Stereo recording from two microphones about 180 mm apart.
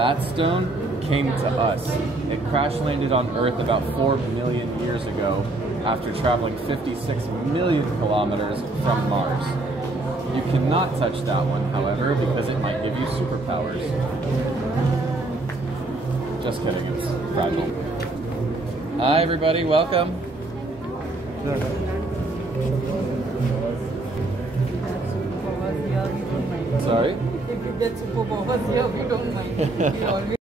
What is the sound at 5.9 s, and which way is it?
Speech, 30° right (ahead or behind).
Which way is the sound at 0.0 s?
30° right (ahead or behind).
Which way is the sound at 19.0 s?
30° right (ahead or behind).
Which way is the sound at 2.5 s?
30° right (ahead or behind).